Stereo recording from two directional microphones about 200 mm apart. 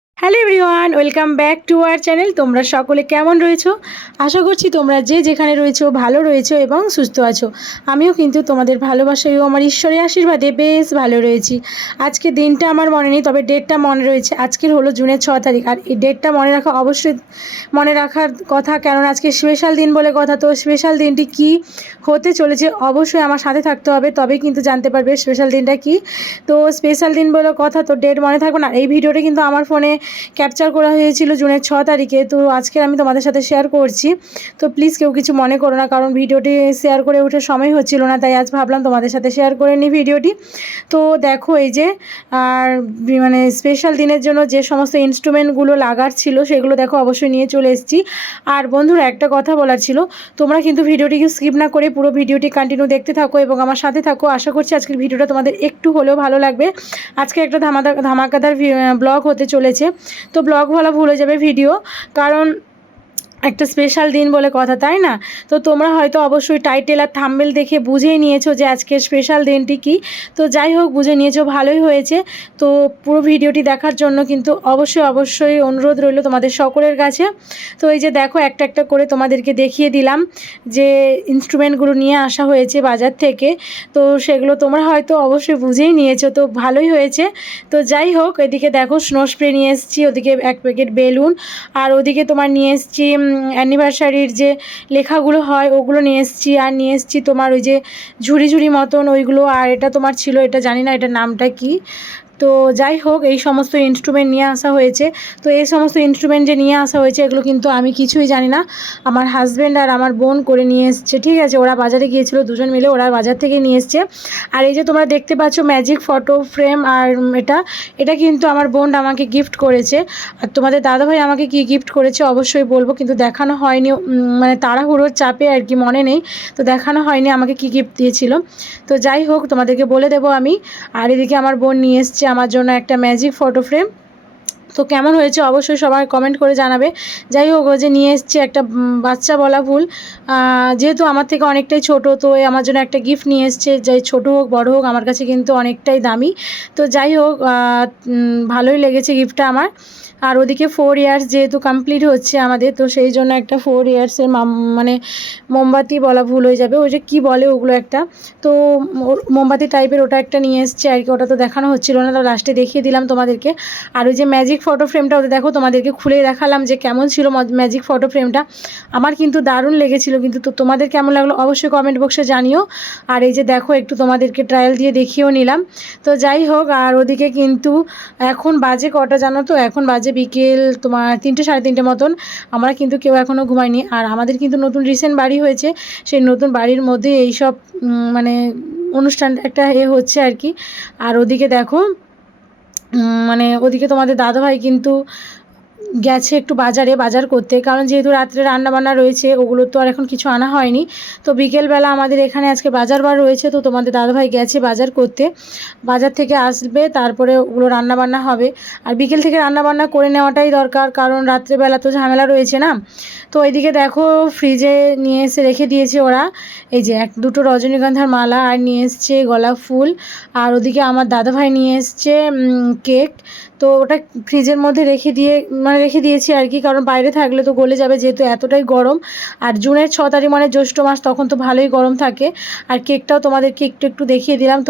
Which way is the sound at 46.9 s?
10° right (ahead or behind).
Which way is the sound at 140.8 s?
5° right (ahead or behind).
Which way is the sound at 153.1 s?
25° right (ahead or behind).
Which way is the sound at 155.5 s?
10° right (ahead or behind).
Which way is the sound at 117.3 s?
5° right (ahead or behind).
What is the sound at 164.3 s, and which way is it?
A woman's voice, 10° right (ahead or behind).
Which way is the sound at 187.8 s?
Centre (ahead or behind).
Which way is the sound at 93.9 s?
5° right (ahead or behind).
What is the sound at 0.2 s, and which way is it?
Speech, 5° right (ahead or behind).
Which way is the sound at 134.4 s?
5° right (ahead or behind).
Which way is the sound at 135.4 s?
5° right (ahead or behind).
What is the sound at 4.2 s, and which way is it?
A woman's voice, 30° right (ahead or behind).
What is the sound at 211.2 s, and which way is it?
A woman's voice, 10° right (ahead or behind).